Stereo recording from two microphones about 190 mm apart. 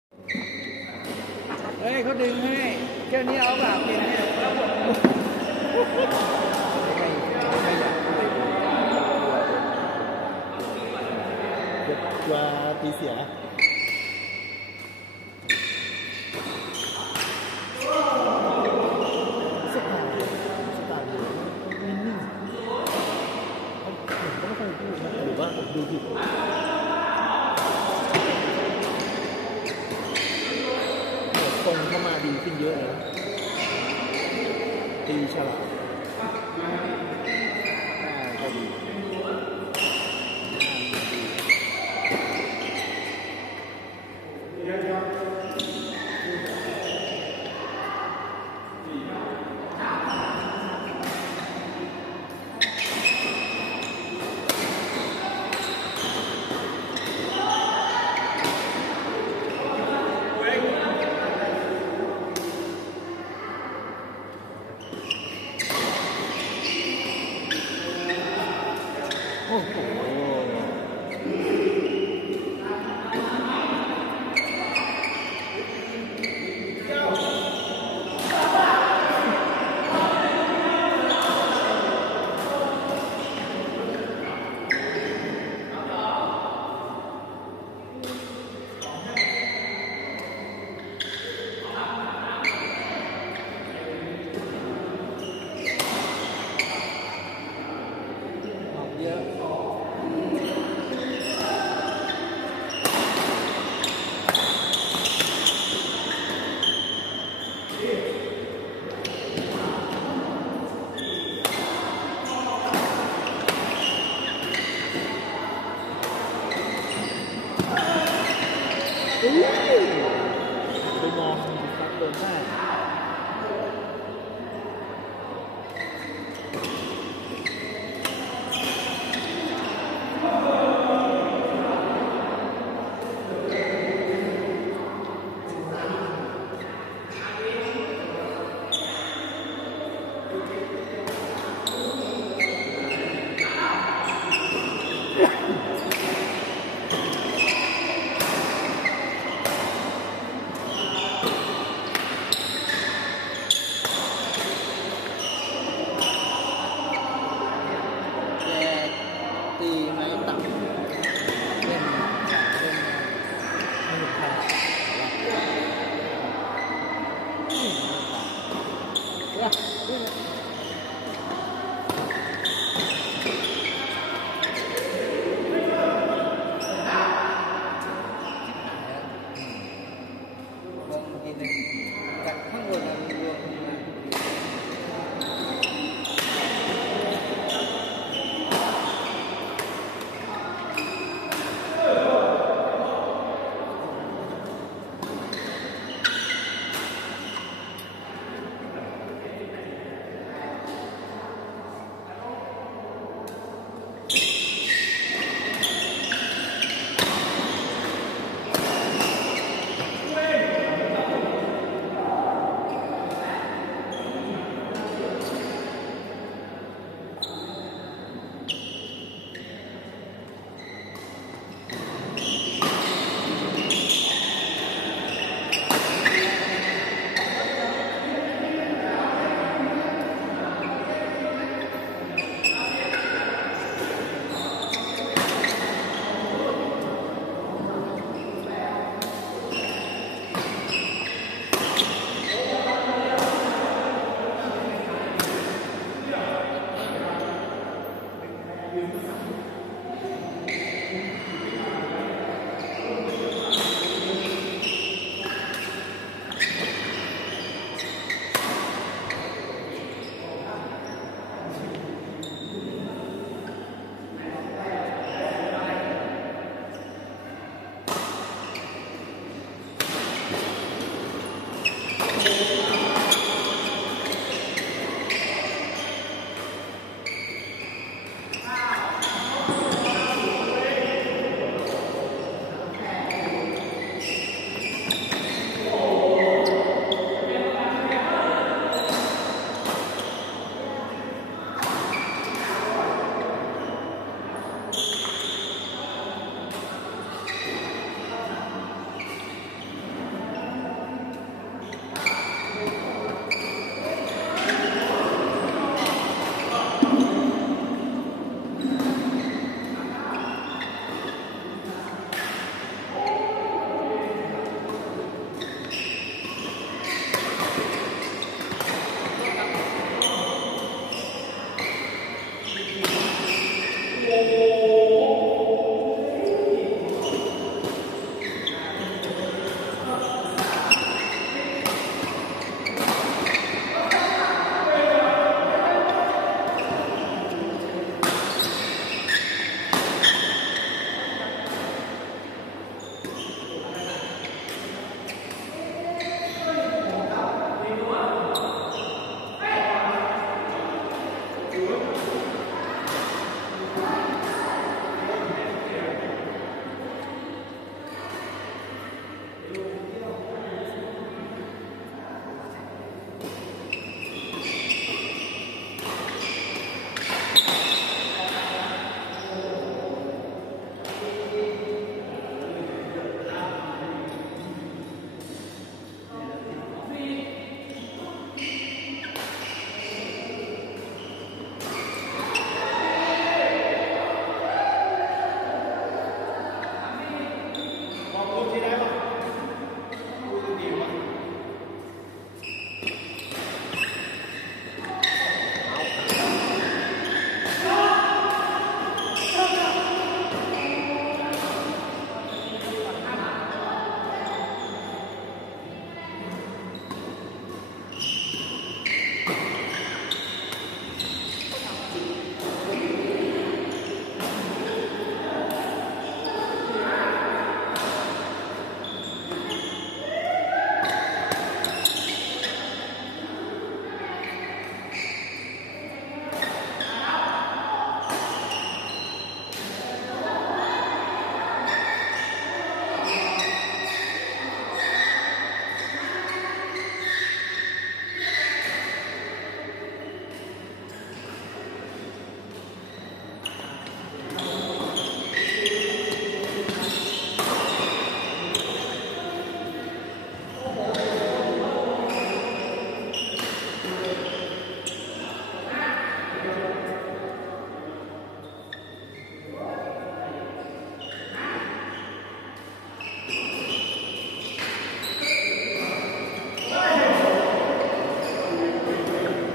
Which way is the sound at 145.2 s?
45° left (ahead or behind).